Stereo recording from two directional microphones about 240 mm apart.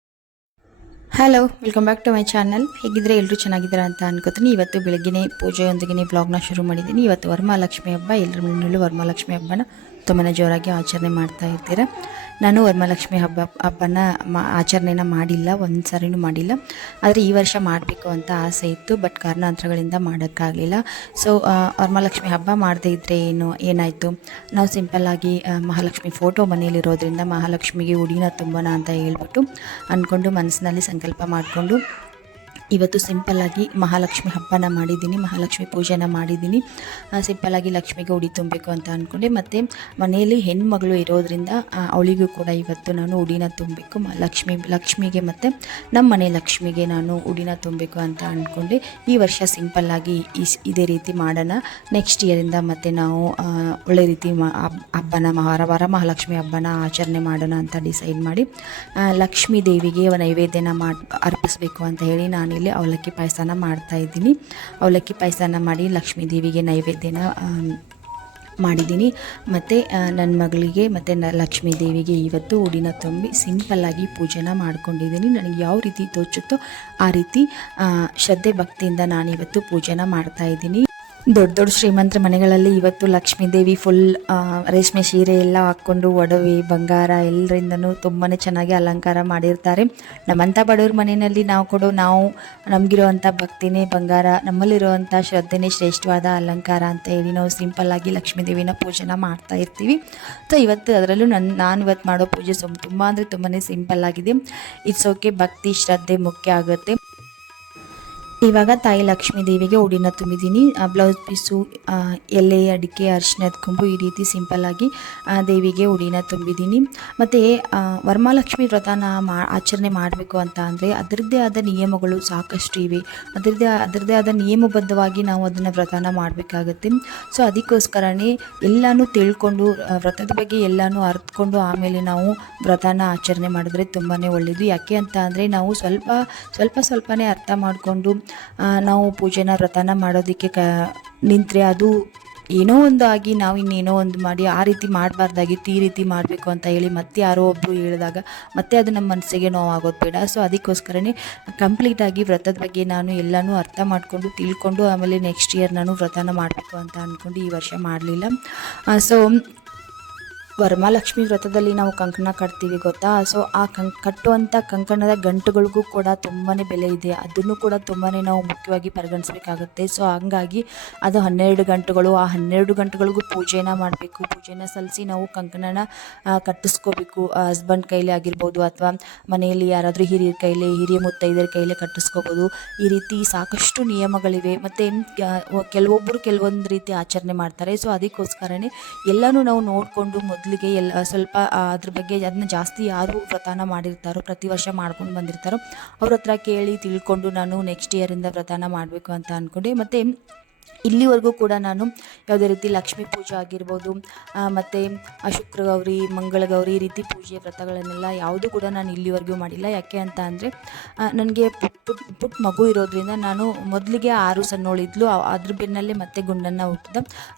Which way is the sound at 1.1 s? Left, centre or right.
Right.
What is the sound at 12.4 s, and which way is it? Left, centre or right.
A man's voice, right.